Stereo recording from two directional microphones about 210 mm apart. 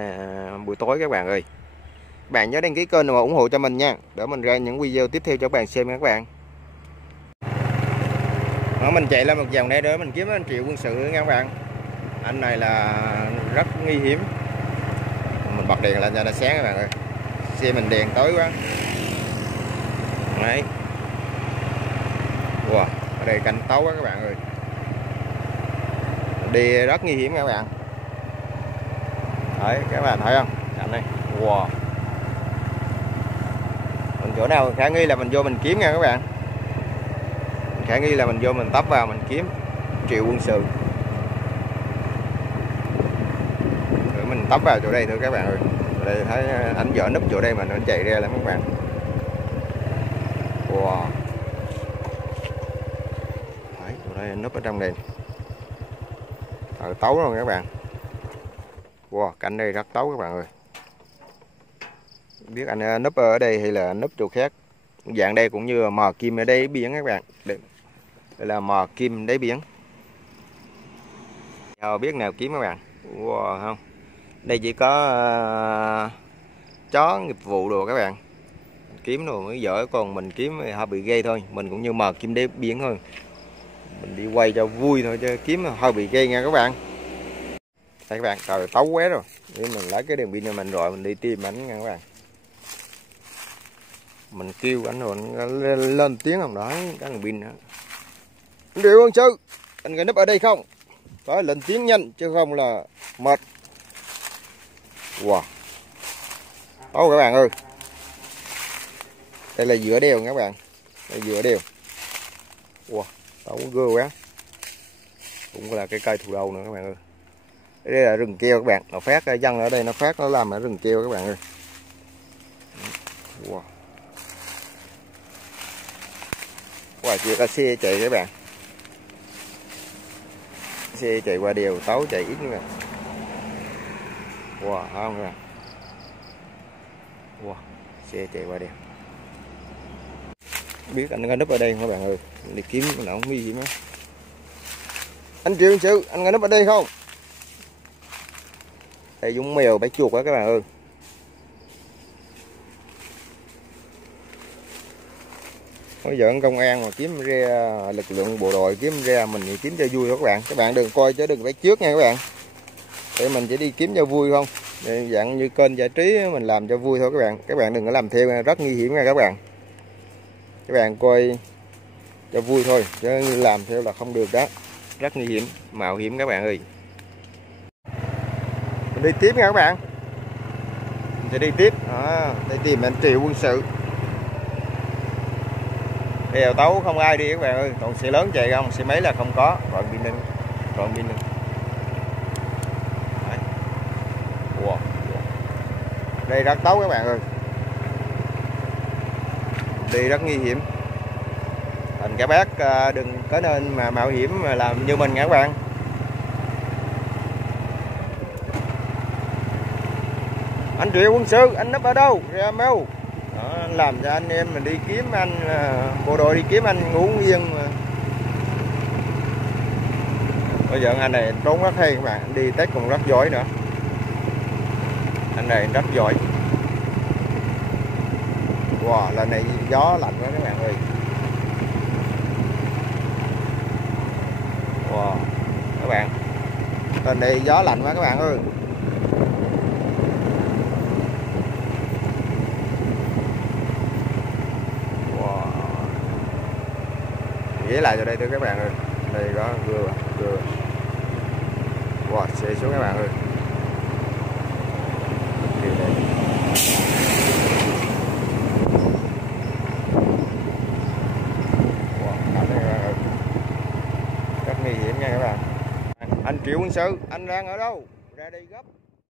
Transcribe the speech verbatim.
à, buổi tối các bạn ơi. Các bạn nhớ đăng ký kênh và ủng hộ cho mình nha, để mình ra những video tiếp theo cho các bạn xem các bạn. Đó, mình chạy lên một vòng đây để mình kiếm anh Triệu quân sự nha các bạn. Anh này là rất nguy hiểm. Mình bật đèn lên cho nó sáng các bạn ơi. Xe mình đèn tối quá. Đấy. Wow, ở đây canh tối quá các bạn ơi. Đi rất nguy hiểm các bạn. Đấy, các bạn thấy không? Cảnh này. Wow. Mình chỗ nào khả nghi là mình vô mình kiếm nha các bạn. Khả nghi là mình vô mình tấp vào mình kiếm Triệu quân sự. Rồi mình tấp vào chỗ đây thôi các bạn ơi. Ở đây thấy anh vợ núp chỗ đây mà nó chạy ra lắm các bạn. Wow. Đấy, chỗ đây anh núp ở trong đây. Ở tấu luôn các bạn. Wow, cảnh đây rất tấu các bạn ơi. Biết anh núp ở đây hay là núp chỗ khác. Dạng đây cũng như mò kim ở đây biển các bạn. Đây, đây là mò kim đáy biển. Giờ biết nào kiếm các bạn. Wow, không. Đây chỉ có uh, chó nghiệp vụ đồ các bạn. Kiếm đồ mới giỏi, còn mình kiếm hơi bị gây thôi. Mình cũng như mò kim đáy biển thôi. Mình đi quay cho vui thôi chứ kiếm hơi bị gây nha các bạn. Đây các bạn, trời tấu quá rồi. Nếu mình lấy cái đèn pin này mình rồi mình đi tìm ảnh nha các bạn. Mình kêu ảnh rồi lên, lên tiếng không đó, cái đèn pin nữa. Triệu quân sự, anh có núp ở đây không? Có lên tiếng nhanh chứ không là mệt. Wow. Tốt các bạn ơi. Đây là giữa đèo các bạn. Đây giữa đèo. Wow, tấu gơ quá. Cũng là cái cây thủ đầu nữa các bạn ơi. Đây là rừng keo các bạn, nó phát dân ở đây nó phát nó làm ở rừng keo các bạn ơi. Wow. Wow, chỉ có xe chạy các bạn. Xe chạy qua đèo tấu chạy ít nữa. Wow, không các bạn. Wow, xe chạy qua đèo. Biết anh có núp ở đây không các bạn ơi. Mình đi kiếm nó không nguy hiểm á. Anh Triệu quân sự, anh có núp ở đây không? Đây giống mèo bẫy chuột đó các bạn ơi. Bây giờ công an mà kiếm ra lực lượng bộ đội kiếm ra mình thì kiếm cho vui đó các bạn. Các bạn đừng coi chứ đừng bắt trước nha các bạn. Để mình chỉ đi kiếm cho vui không. Để dạng như kênh giải trí mình làm cho vui thôi các bạn. Các bạn đừng có làm theo, rất nguy hiểm nha các bạn. Các bạn coi cho vui thôi chứ làm theo là không được đó. Rất nguy hiểm, mạo hiểm các bạn ơi. Mình đi tiếp nha các bạn. Mình sẽ đi tiếp à, để tìm anh Triệu quân sự. Đèo tấu không ai đi các bạn ơi. Còn xe lớn chạy không, xe máy là không có. Còn pin lên, còn pin lên. Wow. Đây rất tấu các bạn ơi. Đi rất nguy hiểm. Thành các bác đừng có nên mà mạo hiểm mà làm như mình nha các bạn. Anh Triệu quân sự, anh núp ở đâu? Ra mau. Đó, làm cho anh em mình đi kiếm anh, bộ đội đi kiếm anh ngủ yên mà. Bây giờ anh này trốn rất hay các bạn, anh đi Tết cũng rất giỏi nữa. Anh này rất giỏi. Wow, lần này gió lạnh quá các bạn ơi. Wow, các bạn. Lần này gió lạnh quá các bạn ơi. Ghé lại vào đây thôi các bạn ơi. Đây có vừa vừa. Wow, xe xuống các bạn ơi. Wow, cảnh này các bạn ơi. Rất nguy hiểm nha các bạn. Anh Triệu quân sự, anh đang ở đâu? Ra đây gấp.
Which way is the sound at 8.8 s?
40° right (ahead or behind).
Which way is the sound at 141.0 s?
30° right (ahead or behind).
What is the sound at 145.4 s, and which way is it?
Speech, 20° right (ahead or behind).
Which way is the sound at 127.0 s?
10° right (ahead or behind).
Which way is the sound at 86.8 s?
35° left (ahead or behind).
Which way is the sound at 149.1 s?
15° right (ahead or behind).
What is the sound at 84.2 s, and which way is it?
Speech, 10° left (ahead or behind).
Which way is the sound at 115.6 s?
5° right (ahead or behind).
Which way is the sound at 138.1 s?
10° right (ahead or behind).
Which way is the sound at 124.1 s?
15° right (ahead or behind).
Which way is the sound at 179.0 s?
15° left (ahead or behind).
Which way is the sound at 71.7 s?
5° right (ahead or behind).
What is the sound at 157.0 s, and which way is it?
Speech, 15° right (ahead or behind).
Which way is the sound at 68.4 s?
5° right (ahead or behind).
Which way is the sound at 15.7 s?
40° right (ahead or behind).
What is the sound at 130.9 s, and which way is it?
Speech, 10° right (ahead or behind).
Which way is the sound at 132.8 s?
35° left (ahead or behind).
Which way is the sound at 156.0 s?
40° right (ahead or behind).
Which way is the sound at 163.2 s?
20° right (ahead or behind).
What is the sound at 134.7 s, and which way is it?
Speech, 10° right (ahead or behind).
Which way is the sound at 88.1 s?
5° right (ahead or behind).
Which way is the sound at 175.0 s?
5° right (ahead or behind).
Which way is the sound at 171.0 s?
25° right (ahead or behind).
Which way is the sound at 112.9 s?
15° right (ahead or behind).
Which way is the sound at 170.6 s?
15° right (ahead or behind).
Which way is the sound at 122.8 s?
10° right (ahead or behind).